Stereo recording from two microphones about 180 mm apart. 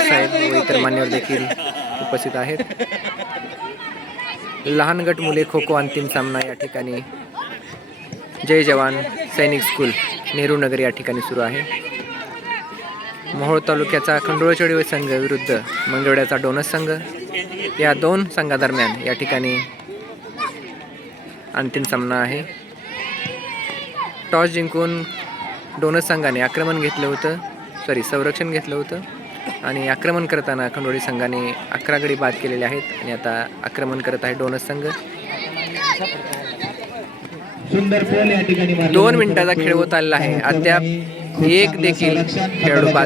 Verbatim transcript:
साहेब व इतर मान्यवर देखील उपस्थित आहेत. लहान गट मुले खो खो अंतिम सामना या ठिकाणी जय जवान सैनिक स्कूल नेहरू नगर या ठिकाणी सुरू आहे. मोहोळ तालुक्याचा खंडोळचोडी संघ विरुद्ध मंगळवेढ्याचा डोनस संघ या दोन संघादरम्यान या ठिकाणी अंतिम सामना आहे. टॉस जिंकून डोनस संघाने आक्रमण घेतलं होतं सॉरी संरक्षण घेतलं होतं आणि आक्रमण करताना खंडोळी संघाने अकरा गडी बाद केलेले आहेत आणि आता आक्रमण करत आहे डोनस संघ. दोन मिनिटाचा खेळ होत आलेला आहे. अद्याप एक देखील खेळाडू बाद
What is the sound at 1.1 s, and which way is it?
Speech, 75° left (ahead or behind).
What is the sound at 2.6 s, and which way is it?
Speech, 75° left (ahead or behind).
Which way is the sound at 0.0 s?
75° left (ahead or behind).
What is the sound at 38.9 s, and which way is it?
Speech, 5° left (ahead or behind).